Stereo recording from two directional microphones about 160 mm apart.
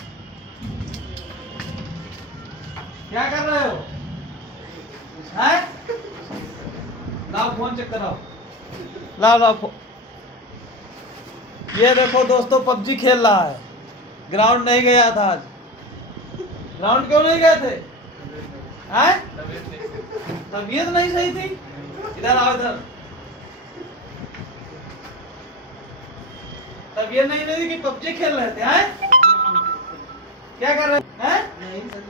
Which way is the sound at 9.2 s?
25° left (ahead or behind).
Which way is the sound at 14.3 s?
40° left (ahead or behind).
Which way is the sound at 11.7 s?
15° left (ahead or behind).